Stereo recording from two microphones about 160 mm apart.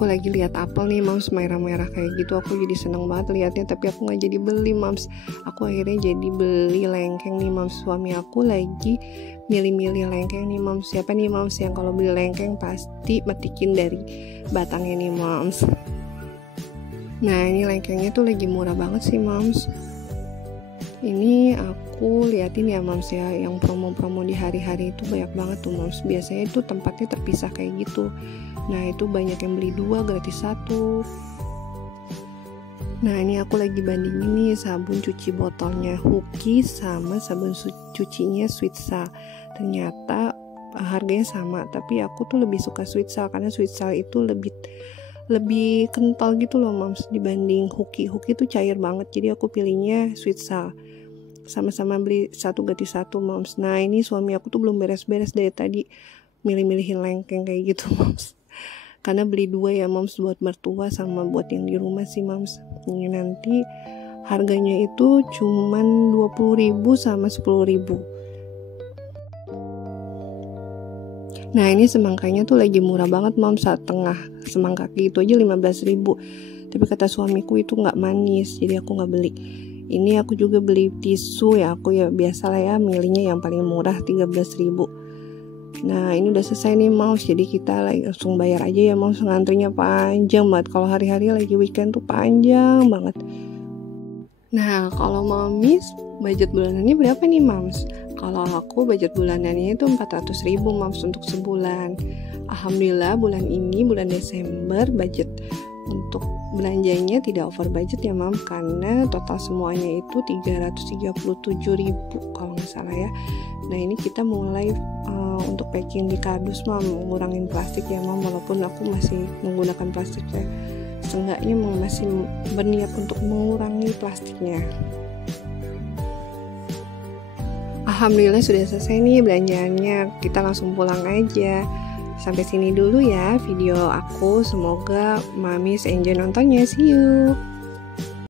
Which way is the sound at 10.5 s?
40° left (ahead or behind).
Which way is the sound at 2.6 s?
45° left (ahead or behind).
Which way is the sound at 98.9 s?
45° left (ahead or behind).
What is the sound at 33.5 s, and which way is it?
Music, centre (ahead or behind).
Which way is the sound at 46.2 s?
50° left (ahead or behind).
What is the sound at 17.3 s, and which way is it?
Speech, 70° left (ahead or behind).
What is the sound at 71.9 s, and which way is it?
Speech, 45° left (ahead or behind).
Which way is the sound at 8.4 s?
45° left (ahead or behind).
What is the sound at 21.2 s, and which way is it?
Speech, 45° left (ahead or behind).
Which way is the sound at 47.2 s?
50° left (ahead or behind).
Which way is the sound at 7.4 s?
40° left (ahead or behind).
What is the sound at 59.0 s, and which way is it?
Speech, 45° left (ahead or behind).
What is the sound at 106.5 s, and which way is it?
Speech, 40° left (ahead or behind).